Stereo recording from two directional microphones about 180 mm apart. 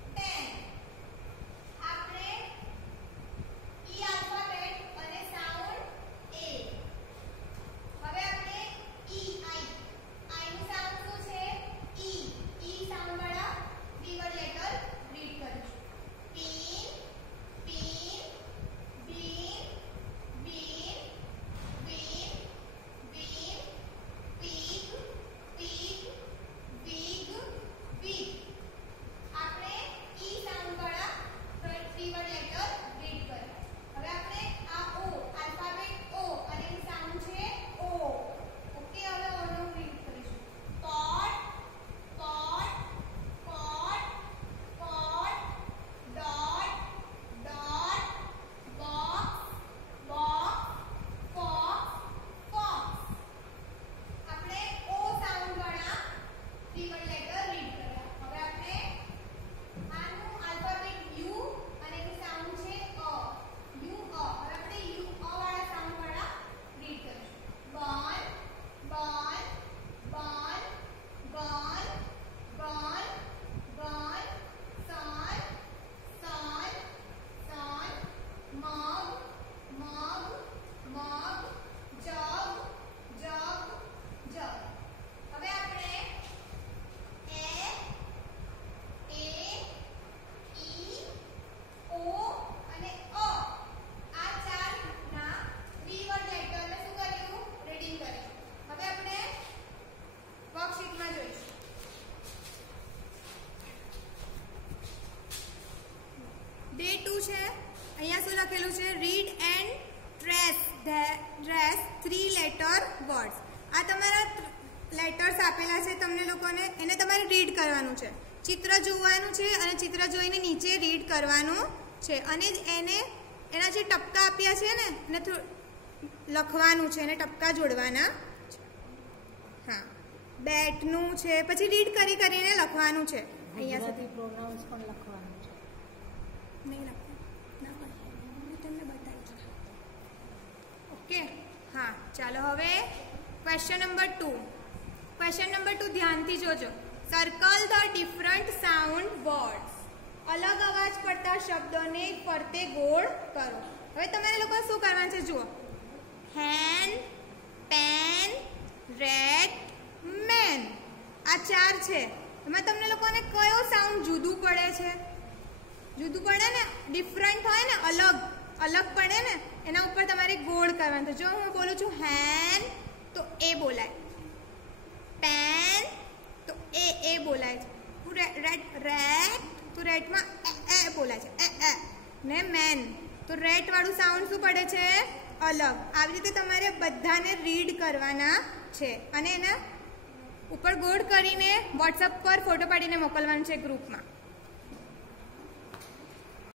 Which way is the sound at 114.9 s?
70° left (ahead or behind).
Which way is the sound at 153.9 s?
50° left (ahead or behind).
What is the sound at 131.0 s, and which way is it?
A woman's voice, 60° left (ahead or behind).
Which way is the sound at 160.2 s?
65° left (ahead or behind).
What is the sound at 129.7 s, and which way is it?
A woman's voice, 50° left (ahead or behind).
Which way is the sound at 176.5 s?
60° left (ahead or behind).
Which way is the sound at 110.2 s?
70° left (ahead or behind).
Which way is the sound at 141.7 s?
85° left.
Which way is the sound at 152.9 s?
45° left (ahead or behind).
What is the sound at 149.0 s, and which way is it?
A woman's voice, 45° left (ahead or behind).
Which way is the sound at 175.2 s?
65° left (ahead or behind).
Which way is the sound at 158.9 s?
70° left (ahead or behind).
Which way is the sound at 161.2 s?
60° left (ahead or behind).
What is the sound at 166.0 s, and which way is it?
A woman's voice, 60° left (ahead or behind).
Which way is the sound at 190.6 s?
65° left (ahead or behind).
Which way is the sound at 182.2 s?
65° left (ahead or behind).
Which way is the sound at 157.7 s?
70° left (ahead or behind).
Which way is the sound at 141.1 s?
70° left (ahead or behind).